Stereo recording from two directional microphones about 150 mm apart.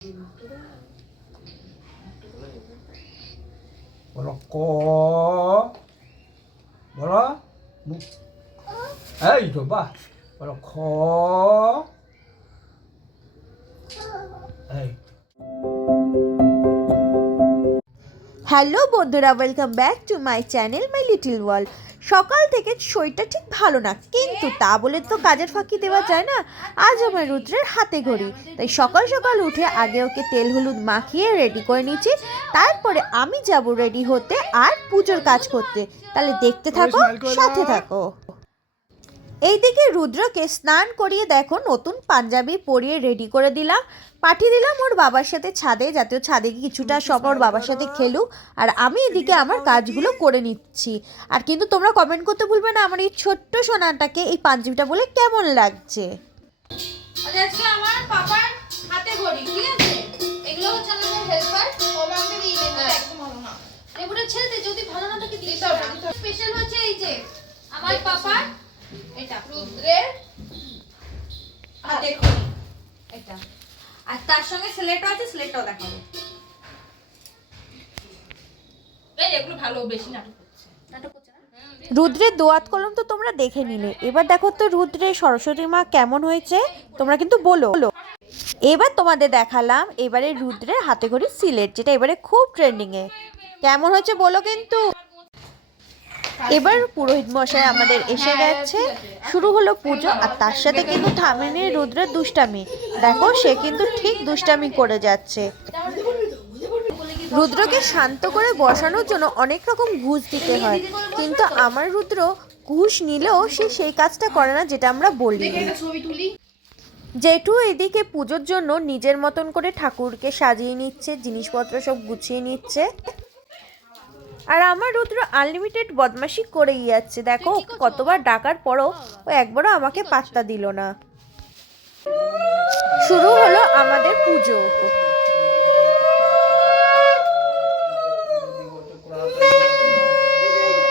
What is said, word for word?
બોલો કો બોલો એ જો બા બોલો ખો হ্যালো বন্ধুরা, welcome back to my channel my little world. সকাল থেকে শরীরটা ঠিক ভালো না, কিন্তু তা বলে তো কাজের ফাঁকি দেওয়া যায় না। আজ আমার রুদ্রের হাতে ঘড়ি, তাই সকাল সকাল উঠে আগে ওকে তেল হলুদ মাখিয়ে রেডি করে নিচ্ছি। তারপরে আমি যাব রেডি হতে আর পুজোর কাজ করতে। তাহলে দেখতে থাকো, সাথে থাকো। এইদিকে রুদ্রকে স্নান করিয়ে দেখো নতুন পাঞ্জাবি পরিয়ে রেডি করে দিলাম, পাঠিয়ে দিলাম ওর বাবার সাথে ছাদে, যাতে ছাদে কিছুটা সব ওর বাবার সাথে খেলুক। আর আমি এদিকে আমার কাজগুলো করে নিচ্ছি। আর কিন্তু তোমরা কমেন্ট করতে ভুলবে না আমার এই ছোট্ট সোনাটাকে এই পাঞ্জাবিটা বলে কেমন লাগছে। আজকে আমার পাপার হাতে ঘড়ি, ঠিক আছে? এগুলো হচ্ছে আমাদের হেল্পার, ও আমাকে দিয়ে দেবে, একদম ভালো না। এগুলো ছেড়ে দে, যদি ভালো না থাকে দিতে হবে। স্পেশাল হচ্ছে এই যে আমার পাপার এটা রুদ্রের হাতে ঘড়ি এটা, আর তার সঙ্গে স্লেটও আছে, স্লেটটাও দেখাবো। এই এগুলো ভালো, বেশি নাটক করছে নাটক করছে না। রুদ্রের দোয়াত কলম তো তোমরা দেখে নিলে, এবার দেখো তো রুদ্রের সরস্বতী মা কেমন হয়েছে, তোমরা কিন্তু বলো। এবার তোমাদের দেখালাম এবারে রুদ্রের হাতে ঘড়ি সিলেট, যেটা এবারে খুব ট্রেন্ডিং এ। কেমন হয়েছে বলো কিন্তু। এবার পুরোহিত মশাই আমাদের এসে গেছে, শুরু হলো পুজো। আর তার সাথে কিন্তু থামেনি রুদ্রের দুষ্টামি, দেখো সে কিন্তু ঠিক দুষ্টামি করে যাচ্ছে। রুদ্রকে শান্ত করে বসানোর জন্য অনেক রকম ঘুষ দিতে হয়, কিন্তু আমার রুদ্র ঘুষ নিলেও সে সেই কাজটা করে না যেটা আমরা বলি। জেঠু এদিকে পুজোর জন্য নিজের মতন করে ঠাকুরকে সাজিয়ে নিচ্ছে, জিনিসপত্র সব গুছিয়ে নিচ্ছে। আর আমার রুদ্র আনলিমিটেড বদমাশি করেই যাচ্ছে, দেখো কতবার ডাকার পরও ও একবারও আমাকে পাত্তা দিল না। শুরু হলো আমাদের পুজো।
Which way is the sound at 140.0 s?
90° right.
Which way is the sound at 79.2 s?
40° left (ahead or behind).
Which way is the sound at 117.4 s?
25° right (ahead or behind).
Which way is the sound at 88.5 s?
45° right (ahead or behind).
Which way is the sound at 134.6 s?
80° right.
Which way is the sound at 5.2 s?
20° left (ahead or behind).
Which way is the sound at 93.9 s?
30° right (ahead or behind).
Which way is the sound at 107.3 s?
35° right (ahead or behind).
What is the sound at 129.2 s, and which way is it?
Speech, 15° right (ahead or behind).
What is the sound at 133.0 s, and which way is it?
Speech, 20° right (ahead or behind).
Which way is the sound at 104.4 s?
20° right (ahead or behind).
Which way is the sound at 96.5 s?
30° right (ahead or behind).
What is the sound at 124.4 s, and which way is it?
Speech, 15° right (ahead or behind).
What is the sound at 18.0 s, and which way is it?
A woman's voice, 25° right (ahead or behind).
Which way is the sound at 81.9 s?
35° right (ahead or behind).